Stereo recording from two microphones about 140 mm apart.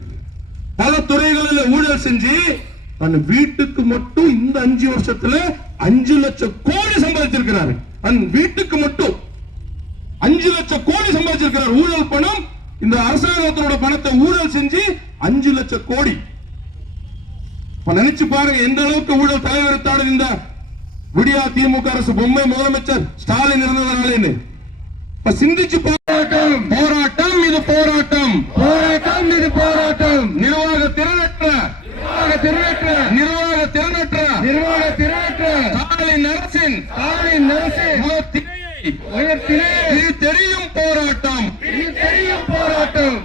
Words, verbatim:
பல துறைகளில் ஊழல் செஞ்சு தன் வீட்டுக்கு மட்டும் இந்த அஞ்சு வருஷத்துல அஞ்சு லட்சம் கோடி சம்பாதிச்சிருக்கிறாரு. தன் வீட்டுக்கு மட்டும் அஞ்சு லட்சம் கோடி சம்பாதிச்சிருக்கிறார். ஊழல் பணம், இந்த அரசாங்கத்தோட பணத்தை ஊழல் செஞ்சு அஞ்சு லட்சம் கோடி. நினைச்சு பாருங்க எந்த அளவுக்கு ஊழல் தலைவரத்தான இந்த விடியா திமுக அரசு, பொம்மை முதலமைச்சர் ஸ்டாலின் இருந்ததனாலே. சிந்திச்சு போராட்டம் போராட்டம் இது போராட்டம் போராட்டம் இது போராட்டம். நிர்வாக திறனற்ற நிர்வாக திறனற்ற நிர்வாக திறனற்ற நிர்வாக திறனற்ற ஸ்டாலின் அரசின் ஸ்டாலின் அரசின் உயர்த்தினை உயர்த்தினை இது தெரியும் போராட்டம் இது தெரியும் போராட்டம்.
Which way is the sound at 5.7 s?
55° right (ahead or behind).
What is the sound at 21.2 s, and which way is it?
A man's voice, 60° right (ahead or behind).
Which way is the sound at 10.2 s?
60° right (ahead or behind).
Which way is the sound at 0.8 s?
25° right (ahead or behind).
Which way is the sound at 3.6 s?
25° right (ahead or behind).